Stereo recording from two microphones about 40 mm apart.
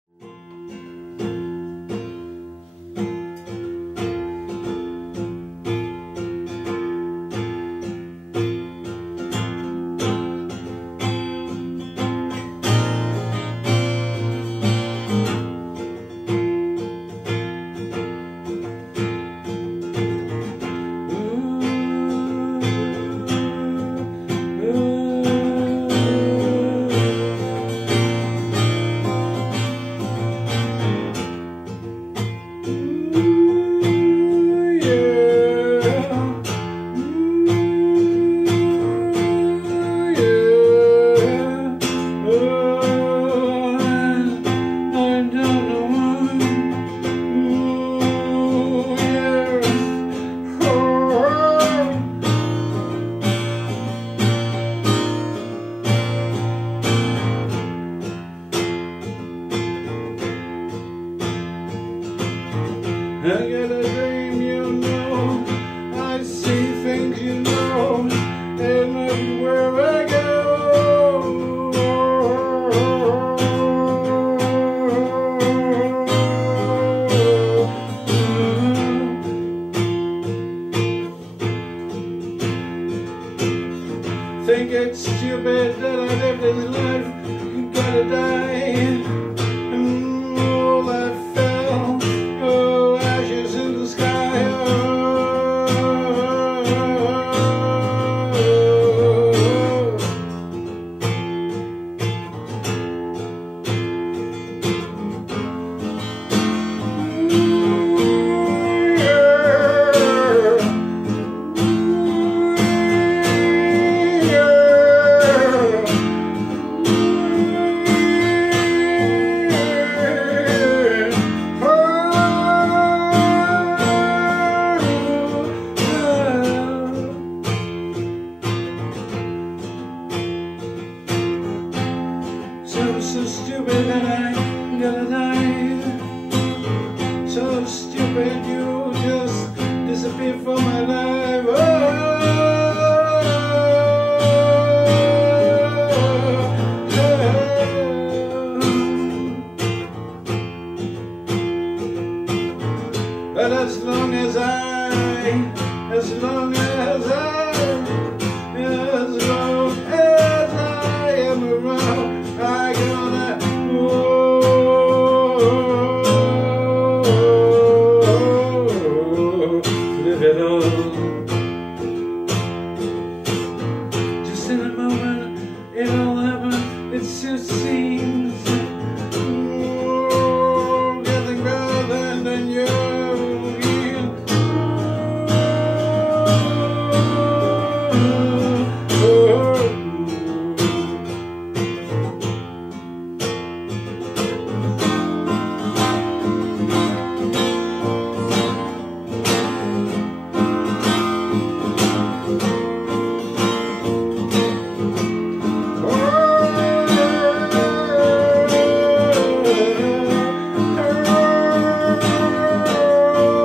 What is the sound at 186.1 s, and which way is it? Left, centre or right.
Music, centre.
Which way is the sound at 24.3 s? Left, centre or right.
Centre.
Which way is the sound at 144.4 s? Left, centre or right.
Left.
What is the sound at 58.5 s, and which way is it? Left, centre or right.
Music, centre.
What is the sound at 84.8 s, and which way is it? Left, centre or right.
Music, centre.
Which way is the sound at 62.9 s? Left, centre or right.
Centre.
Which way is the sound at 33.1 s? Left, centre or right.
Centre.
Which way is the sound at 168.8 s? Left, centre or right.
Centre.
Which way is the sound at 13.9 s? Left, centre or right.
Left.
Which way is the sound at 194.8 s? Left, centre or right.
Centre.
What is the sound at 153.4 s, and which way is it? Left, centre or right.
Music, centre.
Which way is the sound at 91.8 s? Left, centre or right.
Centre.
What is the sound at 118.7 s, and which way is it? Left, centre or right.
Music, left.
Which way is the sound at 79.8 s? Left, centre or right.
Left.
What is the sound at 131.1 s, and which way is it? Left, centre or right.
Music, centre.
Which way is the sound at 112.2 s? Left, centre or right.
Left.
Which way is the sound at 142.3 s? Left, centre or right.
Centre.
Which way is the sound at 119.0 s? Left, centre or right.
Centre.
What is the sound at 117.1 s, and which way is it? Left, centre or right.
Music, left.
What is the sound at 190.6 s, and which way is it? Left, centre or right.
Music, centre.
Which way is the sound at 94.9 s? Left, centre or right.
Centre.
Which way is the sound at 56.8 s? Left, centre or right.
Centre.